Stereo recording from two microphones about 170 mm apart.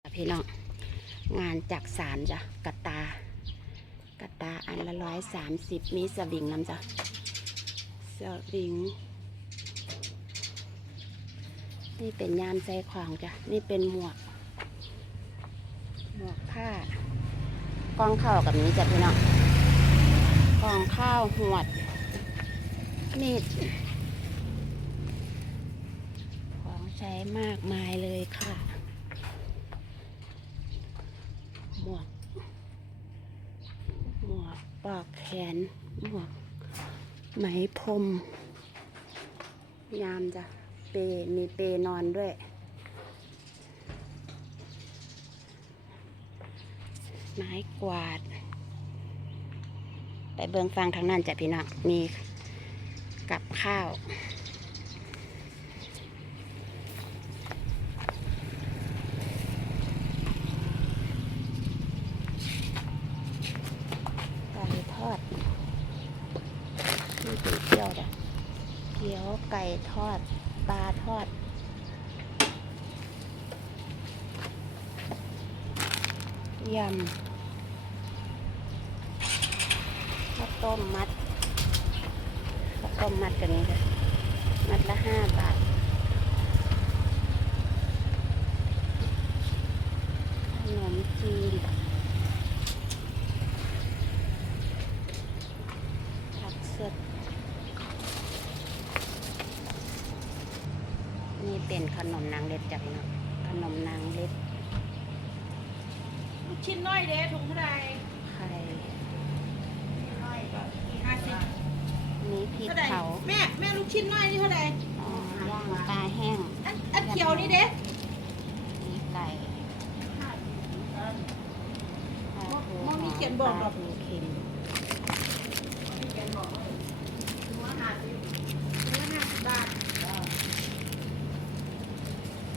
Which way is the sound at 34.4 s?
10° right (ahead or behind).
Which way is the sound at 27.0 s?
5° right (ahead or behind).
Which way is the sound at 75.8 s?
10° right (ahead or behind).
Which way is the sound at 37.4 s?
15° right (ahead or behind).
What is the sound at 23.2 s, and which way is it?
Speech, 5° right (ahead or behind).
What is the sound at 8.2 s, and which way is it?
Speech, centre (ahead or behind).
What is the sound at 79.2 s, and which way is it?
Mechanisms, 40° right (ahead or behind).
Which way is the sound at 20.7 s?
5° right (ahead or behind).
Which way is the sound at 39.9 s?
10° right (ahead or behind).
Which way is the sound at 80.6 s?
5° right (ahead or behind).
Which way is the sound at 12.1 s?
Centre (ahead or behind).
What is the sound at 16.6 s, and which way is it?
Speech, 5° right (ahead or behind).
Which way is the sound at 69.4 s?
Centre (ahead or behind).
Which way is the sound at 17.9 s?
10° right (ahead or behind).